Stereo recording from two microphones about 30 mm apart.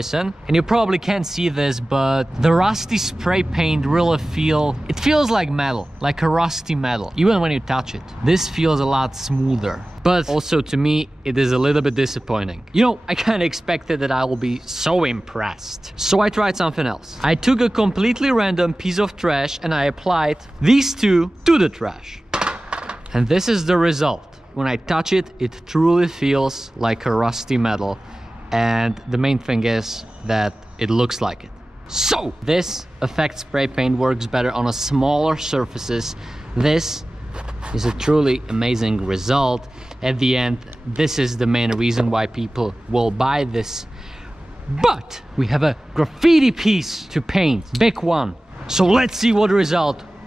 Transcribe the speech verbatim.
And you probably can't see this, but the rusty spray paint really feel it feels like metal, like a rusty metal, even when you touch it. This feels a lot smoother, but also to me it is a little bit disappointing. You know, I kind of expected that I will be so impressed, so I tried something else. I took a completely random piece of trash and I applied these two to the trash, and this is the result. When I touch it, it truly feels like a rusty metal. And the main thing is that it looks like it. So this effect spray paint works better on a smaller surfaces. This is a truly amazing result. At the end, this is the main reason why people will buy this. But we have a graffiti piece to paint, big one. So let's see what the result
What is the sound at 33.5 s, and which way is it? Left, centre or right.
Speech, centre.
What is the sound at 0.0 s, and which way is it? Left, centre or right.
Speech, centre.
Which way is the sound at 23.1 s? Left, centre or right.
Centre.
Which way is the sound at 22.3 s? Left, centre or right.
Right.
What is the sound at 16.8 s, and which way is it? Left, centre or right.
Speech, centre.